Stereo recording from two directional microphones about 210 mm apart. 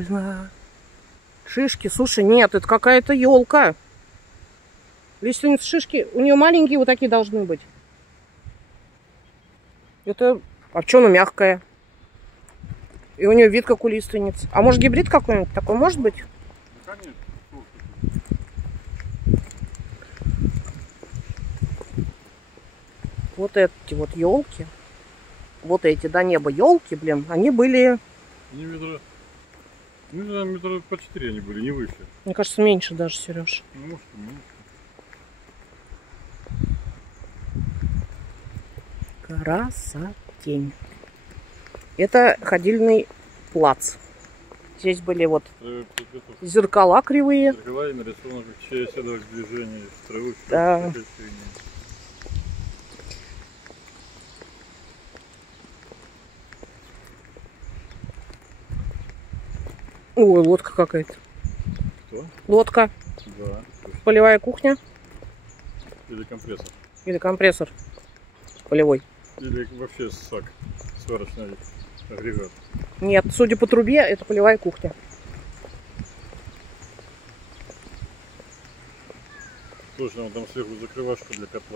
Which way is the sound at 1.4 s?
10° right (ahead or behind).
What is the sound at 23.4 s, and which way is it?
Speech, 5° right (ahead or behind).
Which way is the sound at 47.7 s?
60° right (ahead or behind).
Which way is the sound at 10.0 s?
15° right (ahead or behind).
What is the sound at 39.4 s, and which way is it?
Speech, 10° right (ahead or behind).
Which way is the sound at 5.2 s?
30° right (ahead or behind).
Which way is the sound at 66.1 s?
50° right (ahead or behind).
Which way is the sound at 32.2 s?
25° right (ahead or behind).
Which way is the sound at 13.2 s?
10° right (ahead or behind).